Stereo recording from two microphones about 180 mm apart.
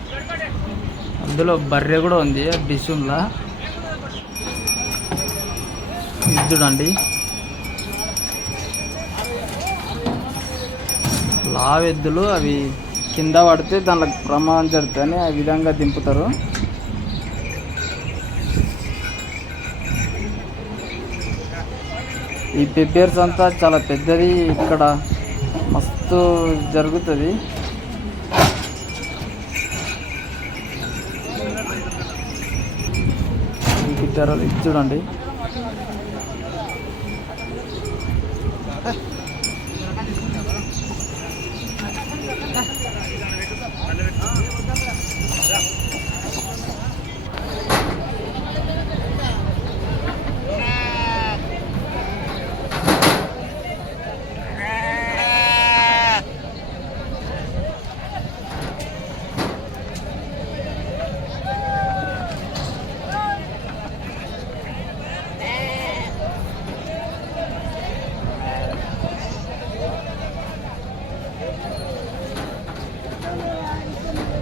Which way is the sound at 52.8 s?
5° right (ahead or behind).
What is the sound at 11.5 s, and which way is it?
Speech, 10° left (ahead or behind).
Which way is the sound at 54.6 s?
Centre (ahead or behind).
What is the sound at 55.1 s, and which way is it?
Sheep, 20° left (ahead or behind).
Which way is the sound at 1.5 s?
10° left (ahead or behind).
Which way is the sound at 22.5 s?
10° left (ahead or behind).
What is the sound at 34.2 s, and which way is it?
Speech, 10° left (ahead or behind).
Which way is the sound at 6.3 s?
10° left (ahead or behind).